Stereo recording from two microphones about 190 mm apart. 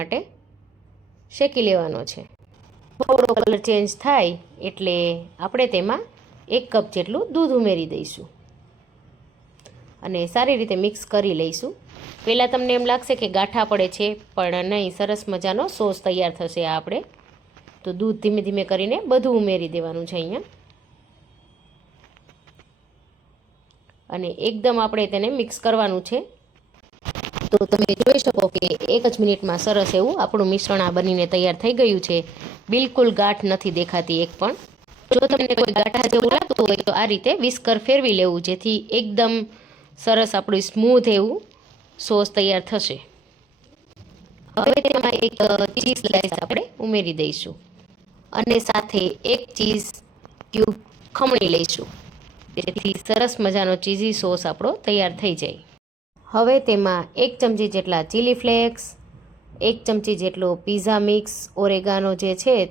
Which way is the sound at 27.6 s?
15° right (ahead or behind).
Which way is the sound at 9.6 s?
10° right (ahead or behind).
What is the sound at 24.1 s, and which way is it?
A woman's voice, 10° right (ahead or behind).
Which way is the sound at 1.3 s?
15° right (ahead or behind).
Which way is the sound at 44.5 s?
15° right (ahead or behind).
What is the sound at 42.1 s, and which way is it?
A woman's voice, 5° right (ahead or behind).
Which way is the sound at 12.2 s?
Centre (ahead or behind).